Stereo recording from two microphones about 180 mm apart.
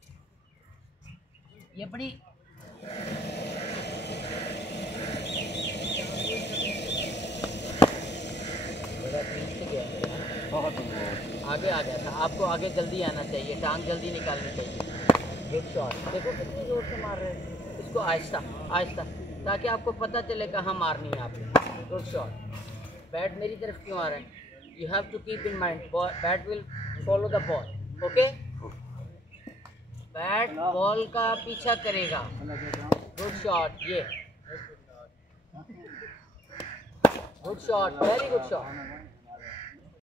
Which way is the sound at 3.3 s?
70° left (ahead or behind).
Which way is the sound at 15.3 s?
80° left.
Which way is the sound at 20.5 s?
30° left (ahead or behind).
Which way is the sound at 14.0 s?
80° left.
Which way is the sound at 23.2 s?
30° left (ahead or behind).